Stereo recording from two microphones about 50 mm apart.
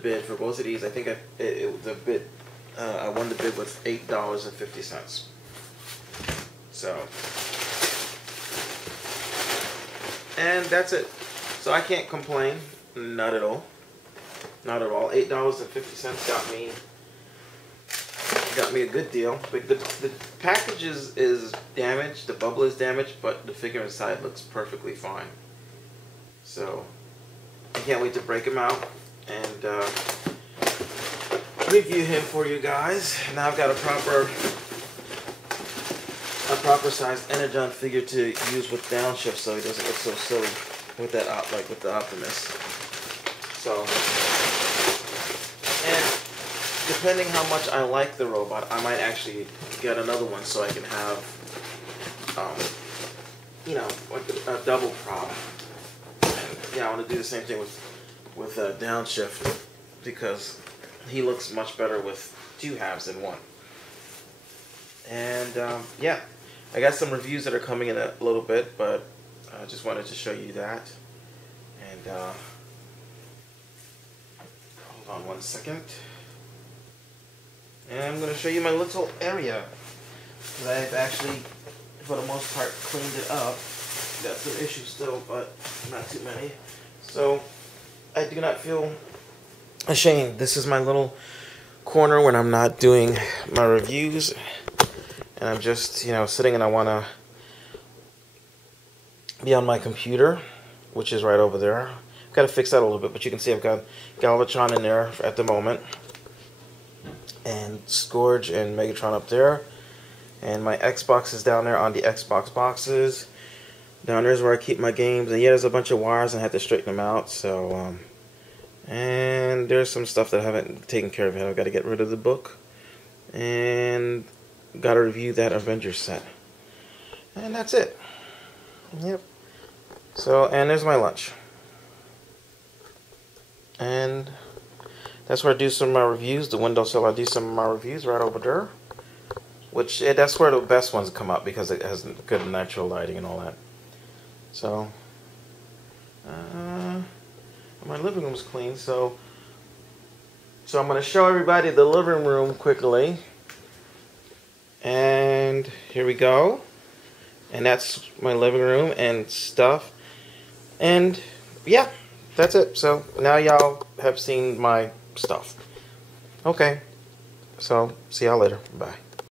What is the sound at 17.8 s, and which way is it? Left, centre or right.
Speech, centre.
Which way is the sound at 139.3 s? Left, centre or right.
Centre.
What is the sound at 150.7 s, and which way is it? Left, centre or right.
Speech, centre.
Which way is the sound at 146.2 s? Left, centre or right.
Left.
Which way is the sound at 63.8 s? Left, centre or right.
Centre.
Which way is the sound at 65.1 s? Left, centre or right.
Centre.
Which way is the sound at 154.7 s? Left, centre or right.
Centre.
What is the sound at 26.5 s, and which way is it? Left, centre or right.
Speech, centre.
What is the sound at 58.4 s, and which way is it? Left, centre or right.
Speech, centre.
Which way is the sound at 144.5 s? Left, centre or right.
Centre.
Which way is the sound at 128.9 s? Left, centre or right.
Centre.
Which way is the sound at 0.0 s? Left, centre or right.
Centre.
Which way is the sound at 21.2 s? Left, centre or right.
Centre.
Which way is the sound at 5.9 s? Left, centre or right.
Centre.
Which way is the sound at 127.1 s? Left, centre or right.
Centre.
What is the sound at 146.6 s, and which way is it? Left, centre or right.
Humming, centre.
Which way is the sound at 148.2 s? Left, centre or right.
Centre.